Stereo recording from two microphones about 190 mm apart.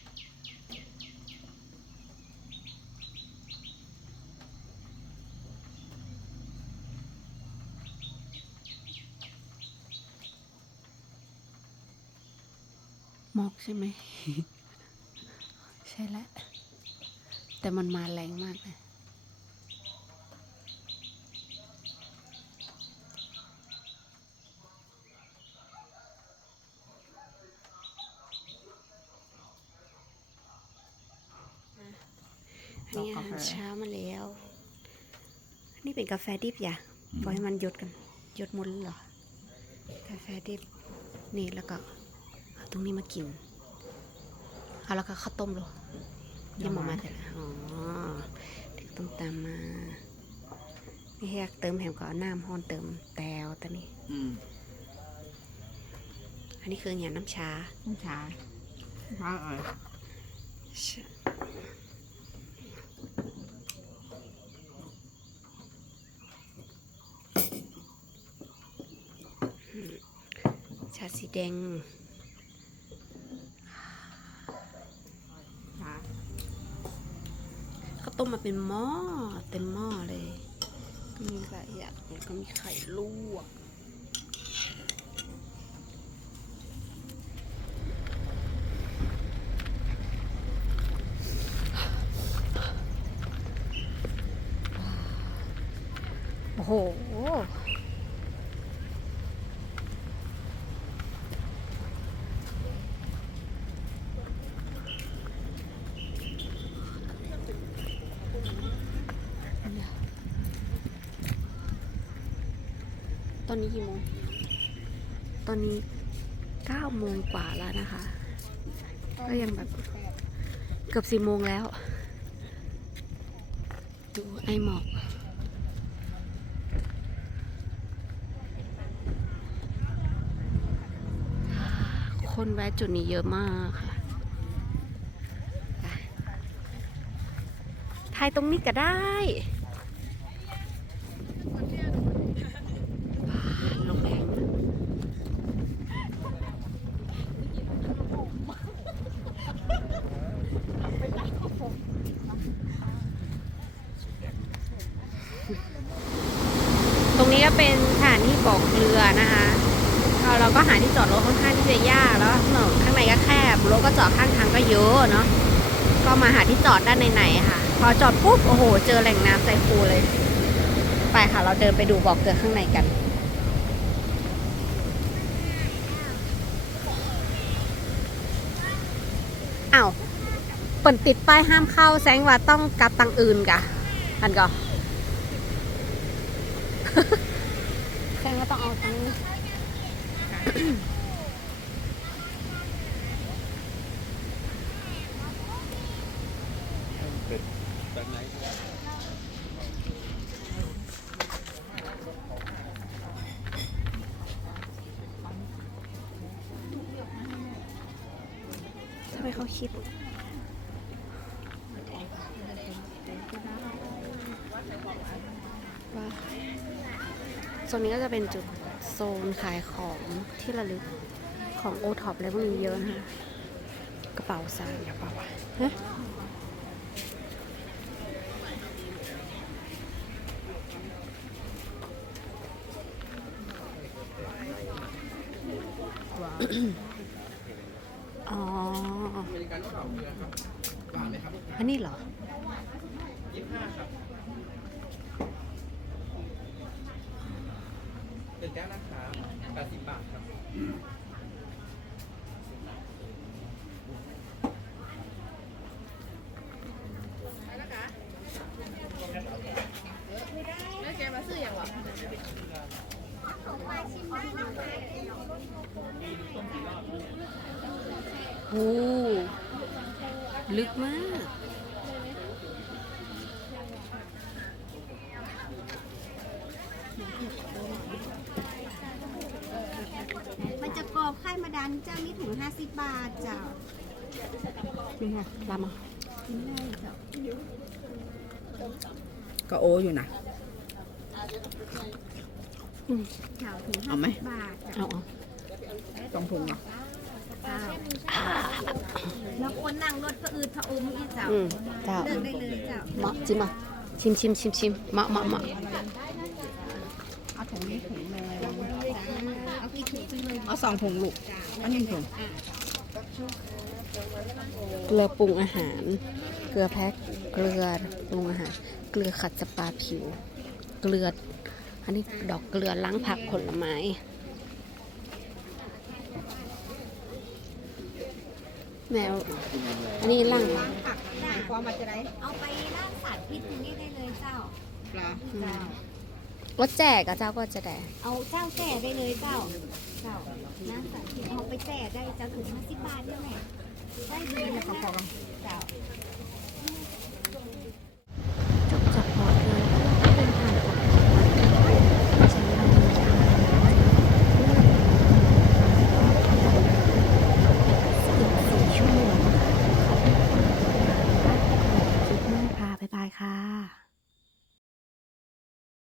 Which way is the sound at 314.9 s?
30° left (ahead or behind).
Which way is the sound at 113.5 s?
20° left (ahead or behind).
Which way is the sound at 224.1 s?
5° left (ahead or behind).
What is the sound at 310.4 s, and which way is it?
Speech, 30° left (ahead or behind).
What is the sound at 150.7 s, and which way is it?
Vehicle, 5° left (ahead or behind).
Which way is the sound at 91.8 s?
10° right (ahead or behind).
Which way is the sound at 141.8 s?
Centre (ahead or behind).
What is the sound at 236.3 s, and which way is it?
Speech, 25° left (ahead or behind).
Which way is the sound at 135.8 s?
Centre (ahead or behind).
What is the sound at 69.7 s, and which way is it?
Cricket, 5° left (ahead or behind).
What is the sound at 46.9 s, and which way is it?
Speech, centre (ahead or behind).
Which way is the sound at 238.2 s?
10° left (ahead or behind).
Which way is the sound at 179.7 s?
10° left (ahead or behind).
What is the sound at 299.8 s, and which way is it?
Speech, 10° right (ahead or behind).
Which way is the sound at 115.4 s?
15° left (ahead or behind).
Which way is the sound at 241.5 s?
Centre (ahead or behind).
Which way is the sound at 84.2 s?
35° left (ahead or behind).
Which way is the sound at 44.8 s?
Centre (ahead or behind).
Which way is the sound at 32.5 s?
Centre (ahead or behind).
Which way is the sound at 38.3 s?
Centre (ahead or behind).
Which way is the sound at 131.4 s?
5° left (ahead or behind).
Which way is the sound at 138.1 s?
10° left (ahead or behind).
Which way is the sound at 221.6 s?
15° left (ahead or behind).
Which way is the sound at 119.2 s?
10° left (ahead or behind).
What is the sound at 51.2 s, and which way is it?
Speech, 10° left (ahead or behind).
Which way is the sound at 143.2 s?
5° left (ahead or behind).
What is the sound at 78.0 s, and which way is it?
Speech, 5° left (ahead or behind).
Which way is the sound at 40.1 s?
Centre (ahead or behind).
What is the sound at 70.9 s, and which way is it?
Speech, centre (ahead or behind).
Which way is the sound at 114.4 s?
60° left (ahead or behind).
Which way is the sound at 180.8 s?
15° left (ahead or behind).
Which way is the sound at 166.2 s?
Centre (ahead or behind).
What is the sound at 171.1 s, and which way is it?
A woman's voice, 5° left (ahead or behind).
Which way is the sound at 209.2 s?
15° left (ahead or behind).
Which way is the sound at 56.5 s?
5° right (ahead or behind).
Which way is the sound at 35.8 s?
10° left (ahead or behind).